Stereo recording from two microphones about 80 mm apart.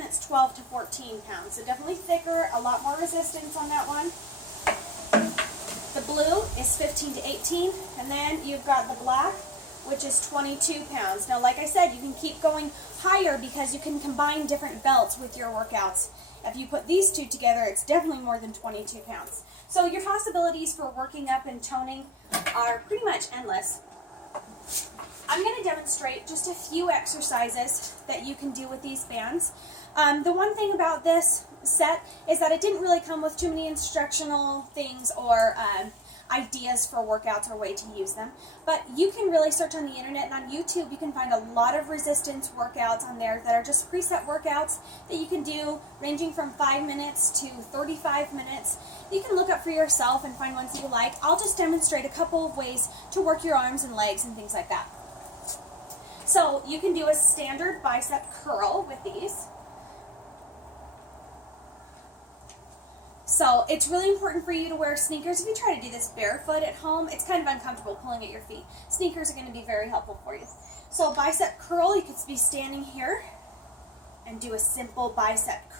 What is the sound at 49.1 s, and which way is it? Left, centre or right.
A woman's voice, right.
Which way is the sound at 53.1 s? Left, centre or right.
Right.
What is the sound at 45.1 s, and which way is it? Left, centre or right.
A woman's voice, right.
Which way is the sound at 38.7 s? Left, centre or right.
Right.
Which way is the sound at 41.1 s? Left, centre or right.
Right.